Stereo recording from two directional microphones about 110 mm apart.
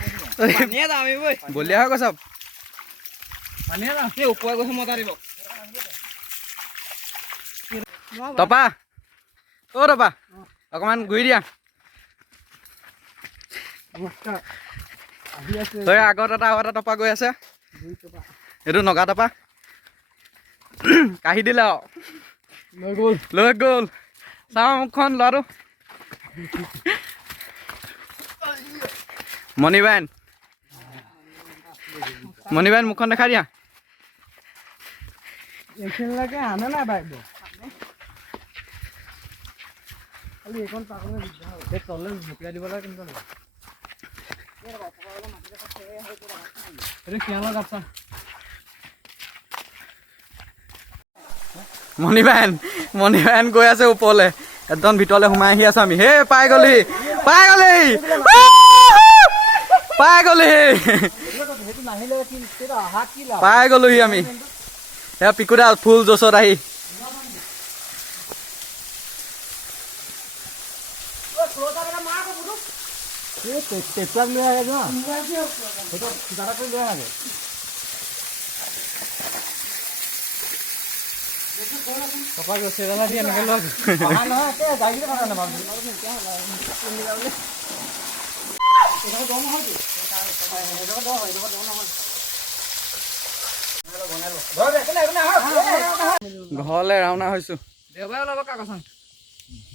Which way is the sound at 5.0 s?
80° right.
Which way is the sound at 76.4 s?
55° right (ahead or behind).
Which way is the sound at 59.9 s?
5° left (ahead or behind).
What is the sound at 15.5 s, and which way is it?
Speech, 10° right (ahead or behind).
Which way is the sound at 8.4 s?
5° right (ahead or behind).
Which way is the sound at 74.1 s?
55° right (ahead or behind).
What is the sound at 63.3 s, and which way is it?
A man's voice, 5° left (ahead or behind).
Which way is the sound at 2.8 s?
50° right (ahead or behind).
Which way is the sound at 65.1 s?
15° left (ahead or behind).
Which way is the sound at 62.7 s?
25° left (ahead or behind).